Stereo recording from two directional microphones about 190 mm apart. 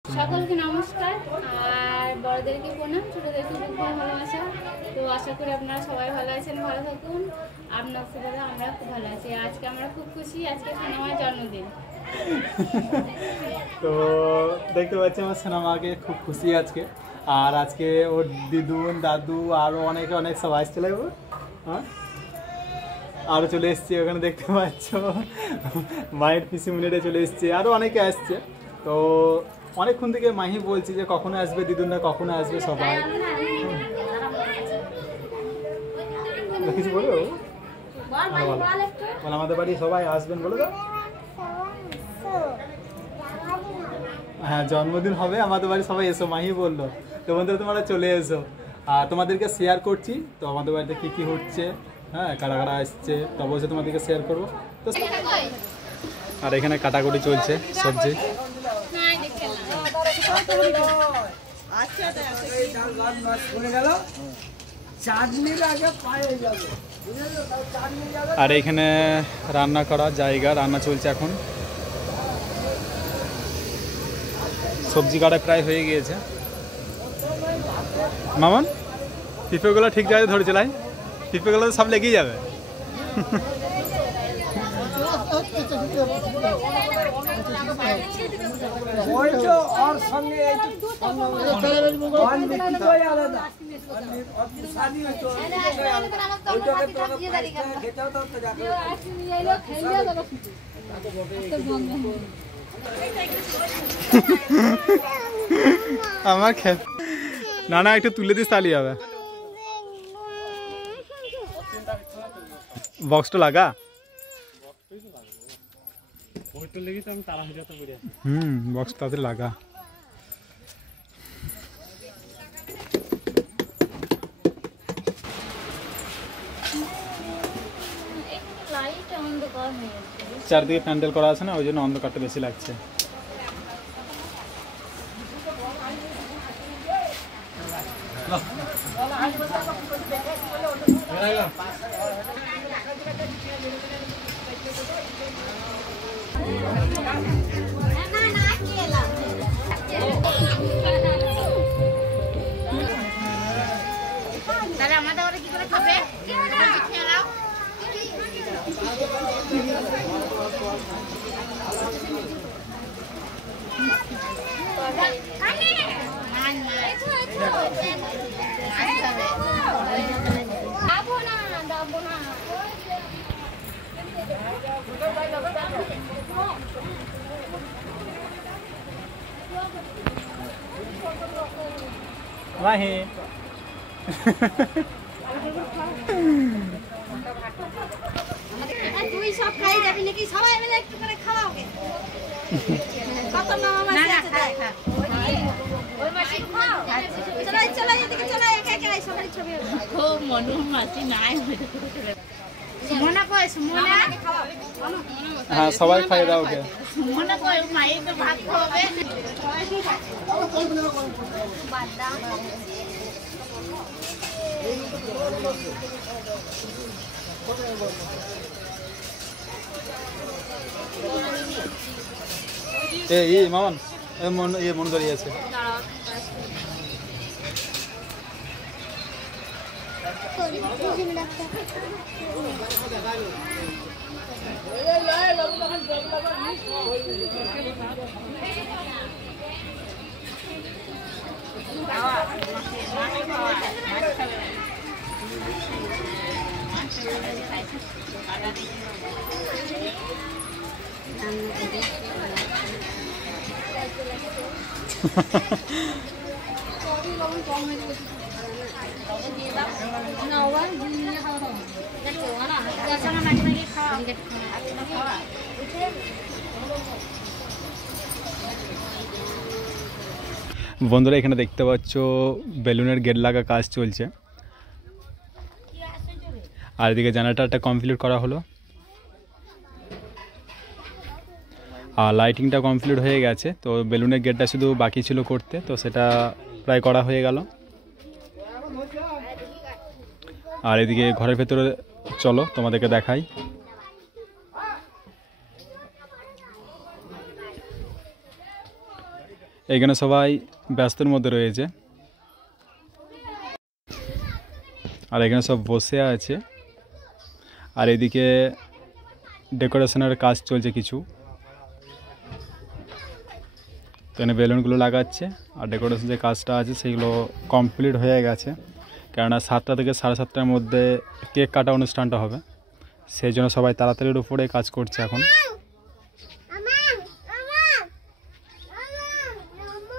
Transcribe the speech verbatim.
সকলকে নমস্কার আর বড়দেরকে প্রণাম, ছোটদেরকে খুব ভালোবাসা। তো আশা করি আপনারা সবাই ভালো আছেন, ভালো থাকুন। আপনার সাথে আমরা খুব ভালো আছি। আজকে আমরা খুব খুশি, আজকে সোনামার জন্মদিন। তো দেখতে পাচ্ছি আমার সোনামাকে খুব খুশি আজকে। আর আজকে ওর দিদুন দাদু আরও অনেকে অনেক সব আসছিল, হ্যাঁ আরও চলে এসছে ওখানে দেখতে পাচ্ছ, মায়ের পিসি মিনিটে চলে এসছে, আরও অনেকে আসছে। তো অনেকক্ষণ থেকে মাহি বলছি যে কখনো আসবে দিদুনরা, কখনো আসবে সবাই। কিছু বলো বল, আমাদের বাড়ি সবাই আসবেন বলো তো। হ্যাঁ জন্মদিন হবে, আমাদের বাড়ি সবাই এসো, মাহি বললো। তো বন্ধুরা তোমরা চলে এসো, আর তোমাদেরকে শেয়ার করছি তো আমাদের বাড়িতে কী কী হচ্ছে, হ্যাঁ কারা কারা আসছে তো অবশ্যই তোমাদেরকে শেয়ার করবো। তো আর এখানে কাটাকুটি চলছে সবজি। আর এখানে রান্না করা জায়গা, রান্না চলছে এখন। সবজি কাটা প্রায় হয়ে গিয়েছে। মামন পিঁপড়েগুলো ঠিক জায়গায় ধরে চলাই, পিঁপড়েগুলো তো সব লেগেই যাবে। আমার খেত না না একটু তুলে দিস তাহলে হবে। বক্সটা লাগা, হুম বক্স তাদের লাগা। চারদিকে প্যান্ডেল করা আছে না, ওই জন্য অন্ধকারটা বেশি লাগছে। তাহলে আমাদের ওরা কি করে খাবে? Mahi তুই সব খাই যাবি নাকি সবাই মিলে একটু করে খাওয়াবে কত মামা মাসি আছে দেখ ওই মাসি খাও চলো চলো এদিকে চলো একা একা সবাই ছবি খুব মনু মাসি নাই হইতো চলে সুমনা কই সুমনা হ্যাঁ সবাই খাই দাও ওকে সুমনা কই মাই তো ভাত খাবে বাদাম এ এই মামন এই মন এই মন দাঁড়িয়ে আছে বন্ধুরা এখানে দেখতে পাচ্ছ বেলুনের গেট লাগা কাজ চলছে আর এদিকে জেনারেটরটা কমপ্লিট করা হলো আর লাইটিংটা কমপ্লিট হয়ে গেছে তো বেলুনের গেটটা শুধু বাকি ছিল করতে তো সেটা প্রায় করা হয়ে গেল আর এদিকে ঘরের ভেতরে চলো তোমাদেরকে দেখাই এখানে সবাই ব্যস্তের মধ্যে রয়েছে আর এখানে সব বসে আছে আর এদিকে ডেকোরেশনের কাজ চলছে কিছু তো এখানে বেলুনগুলো লাগাচ্ছে আর ডেকোরেশন যে কাজটা আছে সেগুলো কমপ্লিট হয়ে গেছে কেননা সাতটা থেকে সাড়ে সাতটার মধ্যে কেক কাটা অনুষ্ঠানটা হবে সেই জন্য সবাই তাড়াতাড়ির উপরে কাজ করছে এখন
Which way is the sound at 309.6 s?
5° right (ahead or behind).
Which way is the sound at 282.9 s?
Centre (ahead or behind).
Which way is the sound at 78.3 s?
5° left (ahead or behind).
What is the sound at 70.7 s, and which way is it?
Speech, centre (ahead or behind).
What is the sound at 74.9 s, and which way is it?
Speech, centre (ahead or behind).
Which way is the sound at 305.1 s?
Centre (ahead or behind).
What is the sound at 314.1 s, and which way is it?
A man's voice, 5° right (ahead or behind).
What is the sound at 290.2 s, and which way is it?
Speech, centre (ahead or behind).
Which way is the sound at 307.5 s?
Centre (ahead or behind).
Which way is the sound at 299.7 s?
5° right (ahead or behind).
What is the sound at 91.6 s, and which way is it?
Speech, 50° right (ahead or behind).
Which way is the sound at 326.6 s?
35° right (ahead or behind).